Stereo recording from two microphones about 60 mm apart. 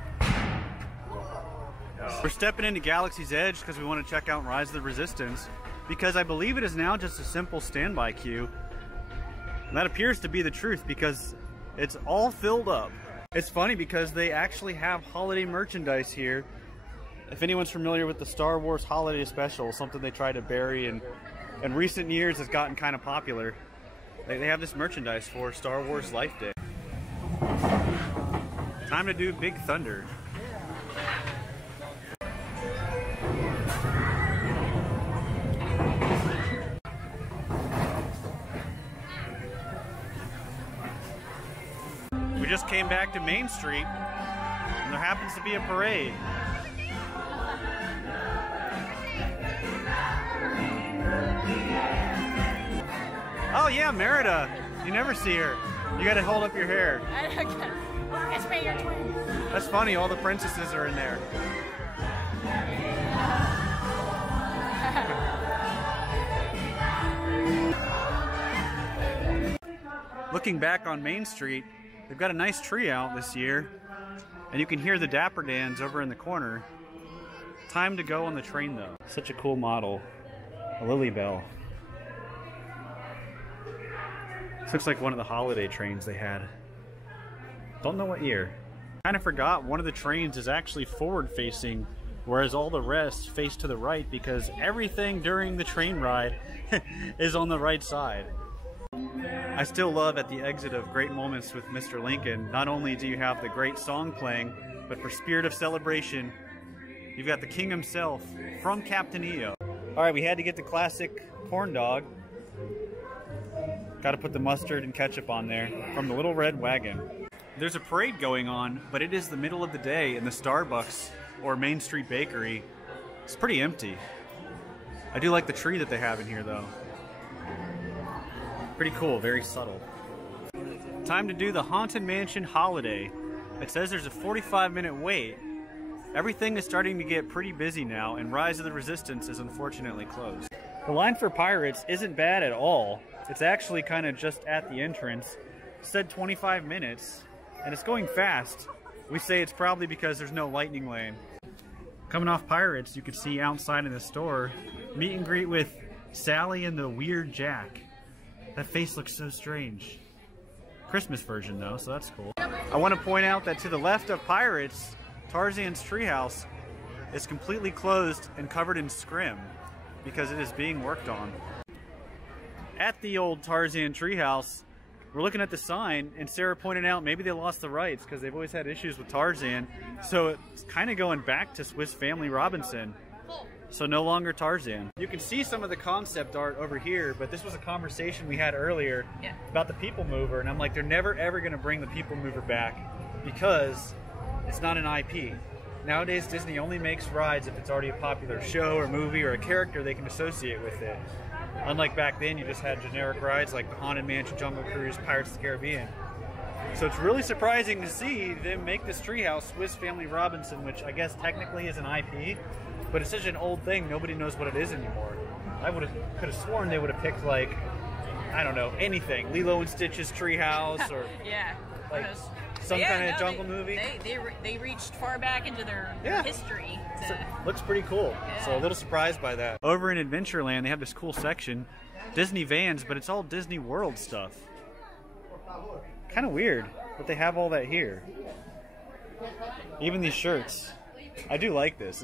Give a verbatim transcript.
We're stepping into Galaxy's Edge because we want to check out Rise of the Resistance, because I believe it is now just a simple standby queue. And that appears to be the truth because it's all filled up. It's funny because they actually have holiday merchandise here. If anyone's familiar with the Star Wars Holiday Special, something they tried to bury and in recent years has gotten kind of popular, they have this merchandise for Star Wars Life Day. Time to do Big Thunder. We just came back to Main Street, and there happens to be a parade. Oh yeah, Merida. You never see her. You gotta hold up your hair. It's me, your twin. That's funny, all the princesses are in there. Looking back on Main Street, they've got a nice tree out this year, and you can hear the Dapper Dans over in the corner. Time to go on the train though. Such a cool model, a Lilybell. This looks like one of the holiday trains they had. Don't know what year. Kind of forgot one of the trains is actually forward facing, whereas all the rest face to the right because everything during the train ride is on the right side. I still love at the exit of Great Moments with Mister Lincoln, not only do you have the great song playing, but for spirit of celebration, you've got the king himself from Captain E O. Alright, we had to get the classic corn dog. Got to put the mustard and ketchup on there from the Little Red Wagon. There's a parade going on, but it is the middle of the day in the Starbucks or Main Street Bakery. It's pretty empty. I do like the tree that they have in here though. Pretty cool, very subtle. Time to do the Haunted Mansion Holiday. It says there's a forty-five minute wait. Everything is starting to get pretty busy now, and Rise of the Resistance is unfortunately closed. The line for Pirates isn't bad at all. It's actually kind of just at the entrance. It said twenty-five minutes, and it's going fast. We say it's probably because there's no lightning lane. Coming off Pirates, you can see outside in the store, meet and greet with Sally and the Weird Jack. That face looks so strange. Christmas version though, so that's cool. I want to point out that to the left of Pirates, Tarzan's treehouse is completely closed and covered in scrim because it is being worked on. At the old Tarzan treehouse, we're looking at the sign, and Sarah pointed out maybe they lost the rights because they've always had issues with Tarzan, so it's kind of going back to Swiss Family Robinson. So no longer Tarzan. You can see some of the concept art over here, but this was a conversation we had earlier yeah. about the People Mover, and I'm like, they're never ever going to bring the People Mover back because it's not an I P. Nowadays, Disney only makes rides if it's already a popular show or movie or a character they can associate with it. Unlike back then, you just had generic rides like the Haunted Mansion, Jungle Cruise, Pirates of the Caribbean. So it's really surprising to see them make this treehouse Swiss Family Robinson, which I guess technically is an I P, but it's such an old thing, nobody knows what it is anymore. I would have could have sworn they would have picked like, I don't know, anything. Lilo and Stitch's treehouse or yeah, like some yeah, kind of no, jungle they, movie. They, they, re they reached far back into their, yeah. their history. To... So, looks pretty cool. Yeah. So a little surprised by that. Over in Adventureland, they have this cool section, Disney vans, but it's all Disney World stuff. Kind of weird, but they have all that here. Even these shirts. I do like this.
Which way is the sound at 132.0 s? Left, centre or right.
Centre.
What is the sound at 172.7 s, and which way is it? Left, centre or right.
Speech, left.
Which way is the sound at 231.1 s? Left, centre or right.
Centre.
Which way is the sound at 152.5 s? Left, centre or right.
Centre.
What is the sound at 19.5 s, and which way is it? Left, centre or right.
Speech, centre.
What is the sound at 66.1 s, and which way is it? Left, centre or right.
Music, centre.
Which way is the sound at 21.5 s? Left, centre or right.
Left.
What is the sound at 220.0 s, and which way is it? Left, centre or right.
Speech, centre.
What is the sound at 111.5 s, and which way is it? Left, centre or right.
Speech, left.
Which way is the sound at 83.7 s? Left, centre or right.
Centre.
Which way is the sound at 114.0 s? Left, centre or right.
Left.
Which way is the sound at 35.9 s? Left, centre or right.
Centre.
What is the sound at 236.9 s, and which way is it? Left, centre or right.
A man's voice, centre.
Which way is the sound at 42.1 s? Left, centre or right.
Centre.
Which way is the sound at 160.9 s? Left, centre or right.
Centre.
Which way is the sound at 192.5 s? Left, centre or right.
Centre.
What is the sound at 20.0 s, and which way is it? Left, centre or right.
Speech, left.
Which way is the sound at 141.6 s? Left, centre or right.
Centre.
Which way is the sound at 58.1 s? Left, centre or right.
Centre.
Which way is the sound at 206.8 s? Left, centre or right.
Centre.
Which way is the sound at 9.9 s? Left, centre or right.
Centre.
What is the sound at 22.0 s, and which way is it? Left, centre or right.
Speech, left.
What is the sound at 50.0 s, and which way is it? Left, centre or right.
Music, centre.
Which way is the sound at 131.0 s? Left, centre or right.
Centre.